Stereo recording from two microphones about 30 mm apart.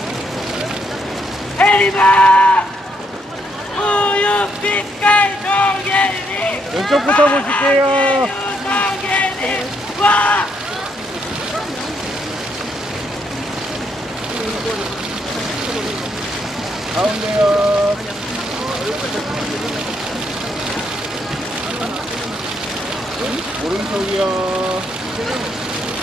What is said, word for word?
해리만 우유빛깔 동예리 왼쪽부터 보실게요. 동예리 와 가운데요. 오른쪽이요.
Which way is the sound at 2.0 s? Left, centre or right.
Left.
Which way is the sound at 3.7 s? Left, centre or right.
Left.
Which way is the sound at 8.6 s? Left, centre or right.
Left.